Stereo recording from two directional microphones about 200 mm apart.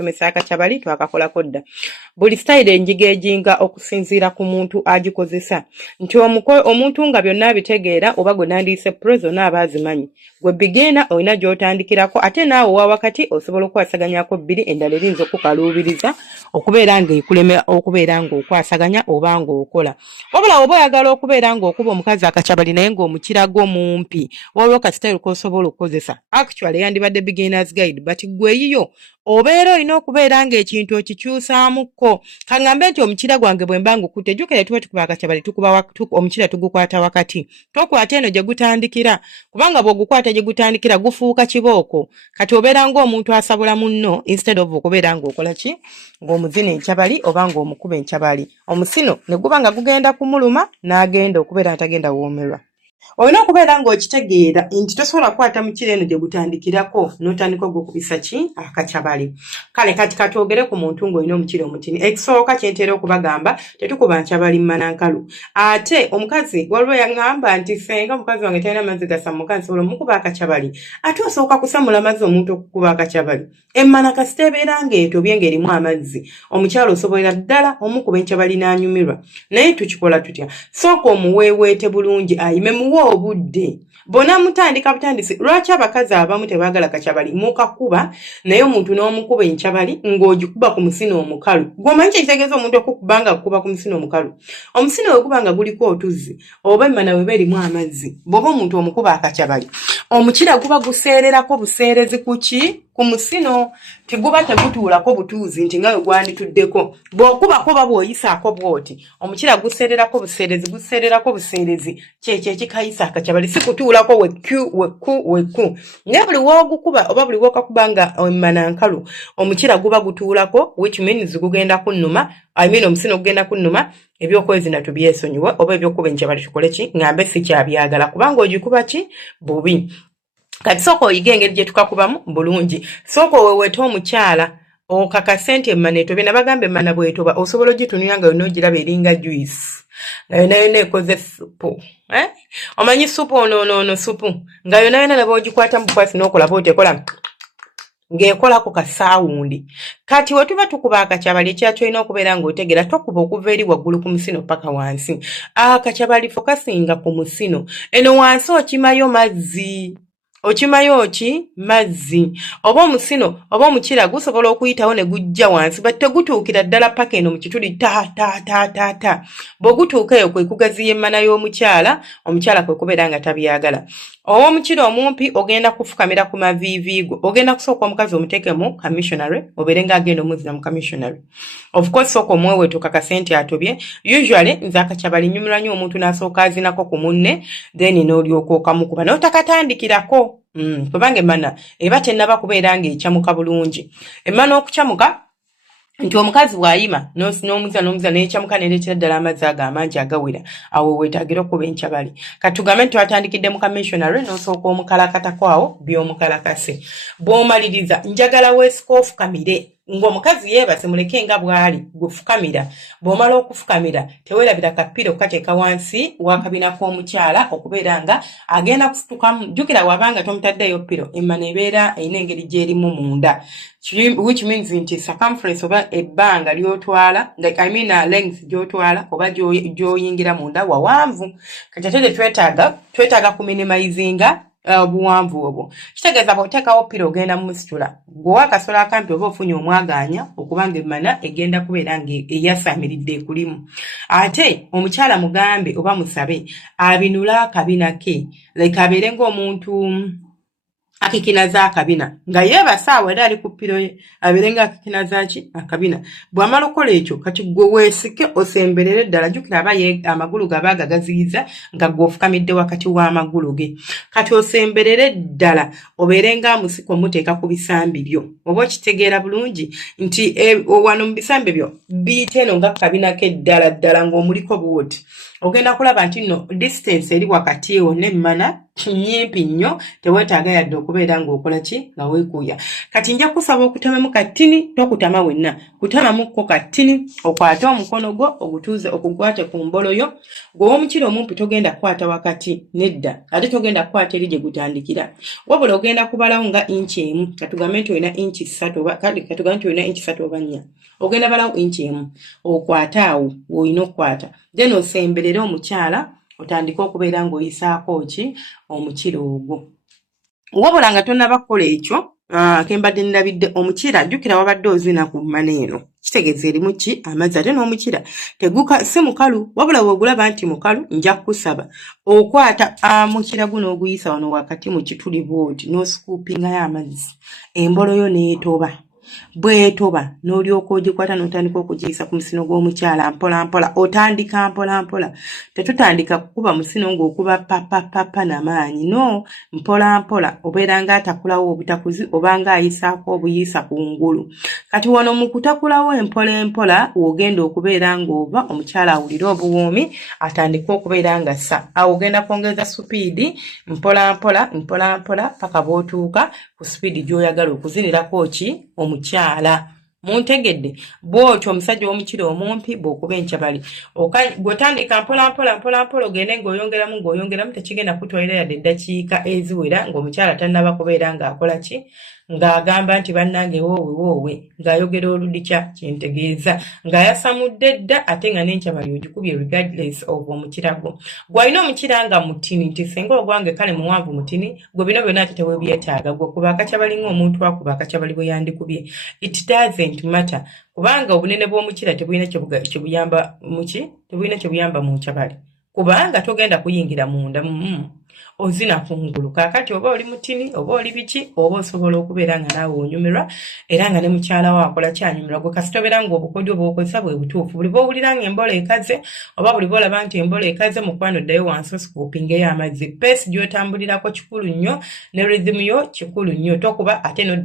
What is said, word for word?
Mesaka Kyabali twakakolako dda. Buli style enjiga ejinga okusinziira ku muntu agikozesa. Nti omuntu nga byonna bitegeera oba gwe nandiise prezo n'abazimanyi. Gwe bigenda olina gy'otandikirako ate naawe wa wakati osobola okwasaganyako bbiri endala erinza okukaluubiriza okubeera ng'ekulemera okubeera ng'okwasaganya oba ng'okola. Wabula oba oyagala okubeera ng'okuba omukazi akakyabali naye ng'omukirago mumpi waliwo ka style k'osobola okukozesa. Actually yandibadde beginner's guide but gwe yiyo obeera olina okubeera ng'ekintu okikyusaamuko. Kaŋŋambe nti omukira gwange bwe mba ngukutte jjukira tuba tukuba akakyabali tukuba omukira tugukwata wakati. Tokwata eno gye gutandikira kubanga bw'ogukwata gye gutandikira gufuuka kibooko. Kati obeera ng'omuntu asabula munno instead of okubeera ng'okola ki ng'omuzina enkyabali oba ng'omukuba enkyabali. Omusino ne guba nga gugenda kumuluma n'agenda okubeera atagenda woomerwa. Olina okubeera ng'okitegeera nti tosobola kukwata mukira eno gye gutandikirako n'otandika ogw'okubisa ki akakyabali. Kale kati katwogere ku muntu ng'olina omukira omutini. Ekisooka kye ntera okubagamba tetukuba nkyabali mmanankalu. Ate omukazi waliwo yaŋŋamba nti senga omukazi wange talina amazzi gasamuka nsobola omukuba akakyabali. Ate osooka kusamula amazzi omuntu okukuba akakyabali. Emmana kasita ebeera ng'etobye ng'erimu amazzi omukyalo osobolera ddala omukuba enkyabali n'anyumirwa. Naye tukikola tutya? Sooka omuweeweete bulungi ayime muwe obudde. Bona mutandika butandisi lwaki abakazi abamu tebaagala kakyabali mukakuba naye omuntu n'omukuba enkyabali ng'ogikuba ku musino omukalu. Gwomanyi ekitegeeza omuntu okukubanga kukuba ku musino omukalu. Omusino we guba nga guliko otuzzi oba emmana we berimu amazzi bw'oba omuntu omukuba akakyabali omukira guba guseererako buseerezi kuki ku musino teguba tegutuulako butuuzi nti nga we gwandituddeko. Bw'okubako oba bw'oyisaako bw'oti omukira guseererako buseerezi guseererako buseerezi kyekyo ekikayisa akakyabali si kutuulako wekku wekku wekku. Naye buli w'ogukuba oba buli w'okakuba nga emmanankalu omukira guba gutuulako which means gugenda kunnuma I mean omusino gugenda kunnuma ebyokwezina tubyesonyiwa oba ebyokuba enkyabali tukole ki ngambe si kyabyagala kubanga ogikuba ki bubi. Kati sooka oyiga engeri gye tukakubamu bulungi. Sooka weeweta omukyala okakase nti emmana etobye nabagambe emmana bw'etoba osobola ogitunira nga yonna ogiraba eringa juice nga yonna yonna ekoze supu. Eh? Omanyi supu ono ono ono supu nga yonna yonna naba ogikwata mu bukwasi n'okolaba otekola ng'ekolako ka saawundi. Kati we tuba tukuba akakyabali ekyakyo olina okubeera ng'otegeera tokuba okuva eri waggulu ku musino paka wansi. Akakyabali fokasinga ku musino. Eno wansi okimayo mazzi. Okimayo ki mazzi. Oba omusino oba omukira gusobola okuyitawo ne gujja wansi but tegutuukira ddala paka eno mu kituli ta ta ta ta ta. Bw'ogutuuka eyo kwe kugaziya emmana y'omukyala omukyala kwe kubeera nga tabyagala. Oba omukira omumpi ogenda kufukamira ku maviiviigo ogenda kusooka omukazi omuteeke mu commissionary obeere ng'agenda omuzina mu commissionary. Of course sooka omweweetu kakase nti atobye. Usually nze akakyabali nyumirwa nnyo omuntu n'asooka azinako ku munne then n'olyoka okamukuba n'otakatandikirako. Mm, kubanga emmana eba tennaba kubeera ng'ekyamuka bulungi. Emmana okukyamuka nti omukazi bw'ayima n'omuza n'omuza n'ekyamuka n'ereetera ddala amazzi ago amangi agawera awo weetaagira okuba enkyabali. Kati tugambe nti twatandikidde mu commissionary n'osooka omukalakatako awo by'omukalakase. Bw'omaliriza njagala weesika ofukamire ng'omukazi yeebase muleke nga bw'ali. gufukamira bw'omala okufukamira teweerabira kapiro kateeka wansi wakabina k'omukyala okubeera nga agenda kufutukamu jjukira wabanga tomutaddeyo piro emma nebeera eyina engeri gy'erimu munda which means nti circumference oba ebbanga ly'otwala like I mean uh, length gy'otwala oba gy'oyingira munda wawanvu kati ate twetaaga twetaaga ku minimizinga obuwanvu uh, obwo kitegeeza bw'oteekawo piro ogenda musitula bw'owa akasola akampi oba ofunye omwaganya okubanga emmana egenda kubeera nga eyasaamiridde ekulimu ate omukyala mugambe oba musabe abinula akabina ke like abeere ng'omuntu akikinaza akabina nga yeebasa awo era ali ku piro ye abeere nga akikinaza ki akabina bw'amala okukola ekyo kati gwe weesike osemberere ddala jjukira aba amagulu gaba gagaziyiza nga gwe ofukamidde wakati w'amagulu ge kati osemberere ddala obeere nga amusiko omuteeka ku bisambi byo oba okitegeera bulungi nti e, wano mu bisambi byo biyite eno nga kabina ke ddala ddala ng'omuliko buwoti ogenda kulaba nti no distance eri wakati ewo n'emmana nyimpi nnyo teweetaaga yadde okubeera ng'okola ki nga weekuuya kati nja kusaba okutamamu katini tokutama wenna kutamamukko katini okwate omukono gwo ogutuuze okugwate ku mbolo yo gw'omukira omumpi togenda kukwata wakati nedda ate togenda kukwata eri gye gutandikira wabula ogenda kubalawo nga inchi emu katugambe nti olina inchi ssatu oba kati katugambe nti olina inchi ssatu oba nnya ogenda balawo inchi emu okwata awo w'olina okukwata then osemberere omukyala otandika okubeera ng'oyisaako ki omukira ogwo wabula nga tonnaba kukola ekyo uh, kembadde ndabidde omukira jjukira wabadde ozina ku mmana eno kitegeeza erimu ki amazzi ate n'omukira teguka si mukalu wabula bw'ogulaba nti mukalu nja kukusaba okwata omukira uh, guno oguyisa wano wakati mu kituli bwoti n'osikuupingayo amazzi embolo yo n'etoba bwetoba n'olyoka ogikwata n'otandika okugiyisa ku musino gw'omukyala mpola mpola otandika mpola mpola tetutandika kukuba musino ng'okuba papapapa n'amaanyi no mpola mpola obeera ng'atakulawo obutakuzi oba ng'ayisaako obuyisa ku ngulu kati wano mu kutakulawo empola empola w'ogenda okubeera ng'oba omukyala awulira obuwoomi atandika okubeera nga sa awo ogenda kwongeza supiidi mpola mpola mpola mpola paka bw'otuuka ku supiidi gy'oyagala okuzinirako ki omukyala muntegedde bw'otyo omusajja w'omukira omumpi bw'okuba enkyabali gw'otandika mpola mpola mpola mpola ogende ng'oyongeramu ng'oyongeramu tekigenda kutwalira yadde eddakiika eziwera ng'omukyala tannaba kubeera ng'akola ki ng'agamba nti bannange woowe woowe ng'ayogera oludikya kyentegeeza ng'ayasamudde dda ate nga n'enkyabali ogikubye regardless of omukira gwo gw'alina omukira nga mutini nti senga ogwange kale muwanvu mutini gwe bino byonna ate teweebyetaaga gwe kuba akakyabali ng'omuntu akuba akakyabali bwe yandikubye it doesn't matter kubanga obunene bw'omukira tebulina kye buyamba muki tebulina kye buyamba mu nkyabali kubanga togenda kuyingira munda mm. ozina kungulu kakati oba oli mutini oba oli biki oba osobola okubeera nga naawe onyumirwa era nga ne mukyala wo akola kyanyumirwa gwe kasitobeera ng'obukodyo bw'okozesa bwe butuufu buli bw'owulira nga embola ekaze oba buli bw'olaba nti embola ekaze mukwano ddayo wansi osikuupingeyo amazzi peesi gy'otambulirako kikulu nnyo ne rhythm yo kikulu nnyo tokuba ate no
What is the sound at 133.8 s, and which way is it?
Speech, centre (ahead or behind).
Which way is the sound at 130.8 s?
Centre (ahead or behind).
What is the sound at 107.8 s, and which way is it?
Speech, 25° right (ahead or behind).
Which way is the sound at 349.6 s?
10° left (ahead or behind).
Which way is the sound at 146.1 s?
10° left (ahead or behind).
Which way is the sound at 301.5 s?
20° right (ahead or behind).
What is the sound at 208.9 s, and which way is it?
Speech, 35° right (ahead or behind).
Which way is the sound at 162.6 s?
10° left (ahead or behind).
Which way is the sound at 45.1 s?
25° right (ahead or behind).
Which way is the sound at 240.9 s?
5° left (ahead or behind).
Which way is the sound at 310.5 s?
10° right (ahead or behind).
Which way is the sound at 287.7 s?
20° right (ahead or behind).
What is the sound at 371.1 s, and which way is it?
Speech, 40° right (ahead or behind).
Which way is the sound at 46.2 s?
15° right (ahead or behind).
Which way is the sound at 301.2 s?
25° right (ahead or behind).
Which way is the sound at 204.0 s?
5° right (ahead or behind).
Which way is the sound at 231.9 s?
20° right (ahead or behind).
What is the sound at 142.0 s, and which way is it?
Speech, centre (ahead or behind).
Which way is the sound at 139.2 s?
10° left (ahead or behind).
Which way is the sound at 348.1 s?
10° right (ahead or behind).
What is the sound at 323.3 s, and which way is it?
Speech, 15° right (ahead or behind).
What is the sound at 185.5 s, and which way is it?
Speech, 10° left (ahead or behind).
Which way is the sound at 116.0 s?
15° left (ahead or behind).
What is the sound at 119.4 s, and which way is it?
Speech, 5° right (ahead or behind).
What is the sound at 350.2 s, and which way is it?
Speech, 15° right (ahead or behind).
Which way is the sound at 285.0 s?
5° left (ahead or behind).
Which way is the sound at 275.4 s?
15° left (ahead or behind).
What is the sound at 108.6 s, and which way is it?
Speech, centre (ahead or behind).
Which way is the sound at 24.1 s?
50° right (ahead or behind).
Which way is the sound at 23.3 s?
50° right (ahead or behind).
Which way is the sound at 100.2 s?
5° right (ahead or behind).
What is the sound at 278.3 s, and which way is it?
Speech, 20° left (ahead or behind).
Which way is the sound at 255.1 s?
10° right (ahead or behind).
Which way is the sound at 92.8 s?
Centre (ahead or behind).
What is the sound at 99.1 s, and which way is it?
Speech, 20° right (ahead or behind).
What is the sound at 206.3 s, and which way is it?
Speech, 35° right (ahead or behind).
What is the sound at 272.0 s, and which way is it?
Speech, 20° right (ahead or behind).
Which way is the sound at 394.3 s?
40° right (ahead or behind).